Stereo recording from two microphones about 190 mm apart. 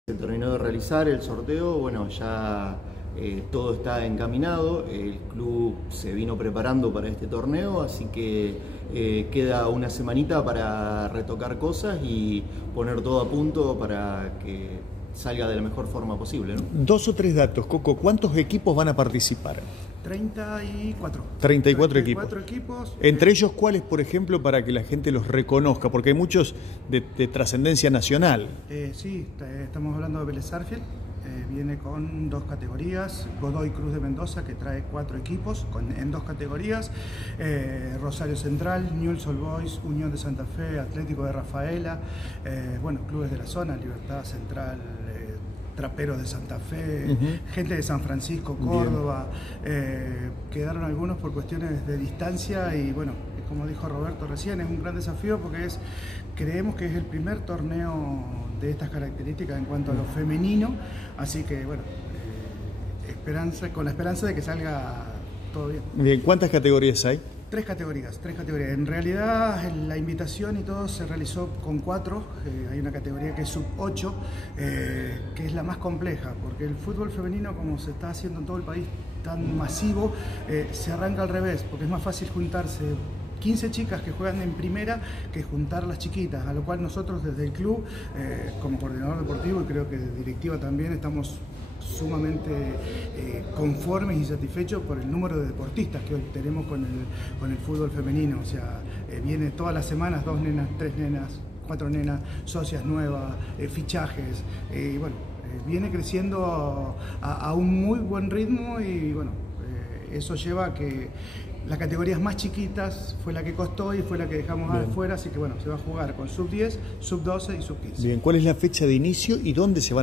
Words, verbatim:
Se terminó de realizar el sorteo, bueno, ya eh, todo está encaminado, el club se vino preparando para este torneo, así que eh, queda una semanita para retocar cosas y poner todo a punto para que salga de la mejor forma posible, ¿no? Dos o tres datos, Coco, ¿cuántos equipos van a participar? treinta y cuatro. treinta y cuatro, treinta y cuatro equipos. equipos. Entre ellos, ¿cuáles, por ejemplo, para que la gente los reconozca? Porque hay muchos de, de trascendencia nacional. Eh, sí, estamos hablando de Vélez Sarsfield. Eh, viene con dos categorías. Godoy Cruz de Mendoza, que trae cuatro equipos con, en dos categorías. Eh, Rosario Central, Newell's Old Boys, Unión de Santa Fe, Atlético de Rafaela. Eh, bueno, clubes de la zona, Libertad Central, Traperos de Santa Fe, uh-huh. gente de San Francisco, Córdoba, eh, quedaron algunos por cuestiones de distancia y bueno, como dijo Roberto recién, es un gran desafío porque es, creemos que es el primer torneo de estas características en cuanto a lo femenino, así que bueno, eh, esperanza, con la esperanza de que salga todo bien. Bien, ¿cuántas categorías hay? Tres categorías, tres categorías. En realidad la invitación y todo se realizó con cuatro. Eh, hay una categoría que es sub ocho, eh, que es la más compleja, porque el fútbol femenino, como se está haciendo en todo el país, tan masivo, eh, se arranca al revés, porque es más fácil juntarse quince chicas que juegan en primera que juntar las chiquitas, a lo cual nosotros desde el club, eh, como coordinador deportivo y creo que de directiva también, estamos sumamente eh, conformes y satisfechos por el número de deportistas que hoy tenemos con el, con el fútbol femenino. O sea, eh, viene todas las semanas dos nenas, tres nenas, cuatro nenas, socias nuevas, eh, fichajes, y eh, bueno, eh, viene creciendo a, a un muy buen ritmo y bueno, eh, eso lleva a que las categorías más chiquitas fue la que costó y fue la que dejamos Bien. afuera, así que bueno, se va a jugar con sub diez, sub doce y sub quince. Bien, ¿cuál es la fecha de inicio y dónde se van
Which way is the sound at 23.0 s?
35° left (ahead or behind).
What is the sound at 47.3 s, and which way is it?
Speech, 5° left (ahead or behind).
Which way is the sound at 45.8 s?
Centre (ahead or behind).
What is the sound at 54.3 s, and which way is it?
Speech, centre (ahead or behind).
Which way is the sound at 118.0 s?
30° left (ahead or behind).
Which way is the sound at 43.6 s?
5° right (ahead or behind).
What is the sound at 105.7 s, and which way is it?
A man's voice, 5° left (ahead or behind).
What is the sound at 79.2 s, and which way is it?
Speech, centre (ahead or behind).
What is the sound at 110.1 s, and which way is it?
A man's voice, 5° left (ahead or behind).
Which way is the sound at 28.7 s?
5° right (ahead or behind).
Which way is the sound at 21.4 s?
25° left (ahead or behind).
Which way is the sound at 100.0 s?
5° left (ahead or behind).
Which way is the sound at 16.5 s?
40° left (ahead or behind).